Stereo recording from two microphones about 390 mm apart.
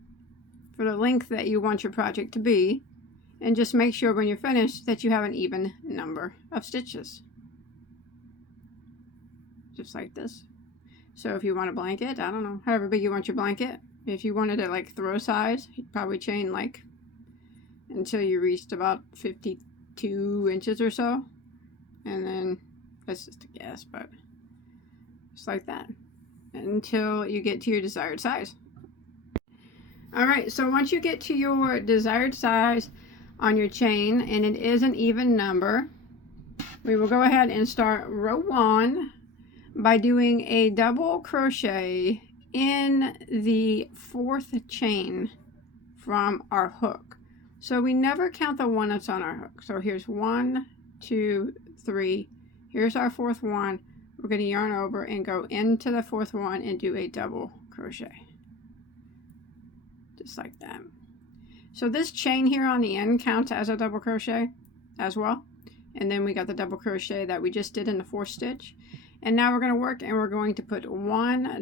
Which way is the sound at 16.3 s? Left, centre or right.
Left.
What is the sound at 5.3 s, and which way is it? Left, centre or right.
Speech, left.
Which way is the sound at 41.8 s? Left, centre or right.
Centre.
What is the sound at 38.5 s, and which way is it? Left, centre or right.
Speech, centre.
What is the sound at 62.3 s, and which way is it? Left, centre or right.
Speech, left.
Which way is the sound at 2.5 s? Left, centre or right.
Centre.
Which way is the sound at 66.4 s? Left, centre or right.
Centre.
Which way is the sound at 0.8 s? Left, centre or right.
Left.